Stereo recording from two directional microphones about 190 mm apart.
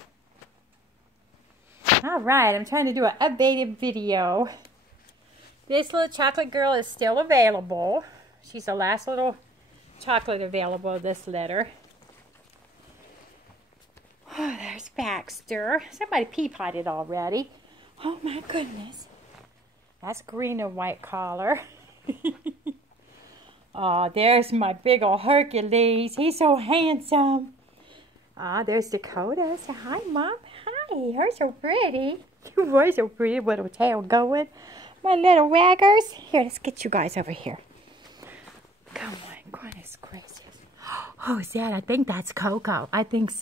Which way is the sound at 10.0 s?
30° right (ahead or behind).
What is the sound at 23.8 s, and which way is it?
Speech, 30° right (ahead or behind).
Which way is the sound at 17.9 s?
30° right (ahead or behind).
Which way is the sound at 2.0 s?
15° right (ahead or behind).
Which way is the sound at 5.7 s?
25° right (ahead or behind).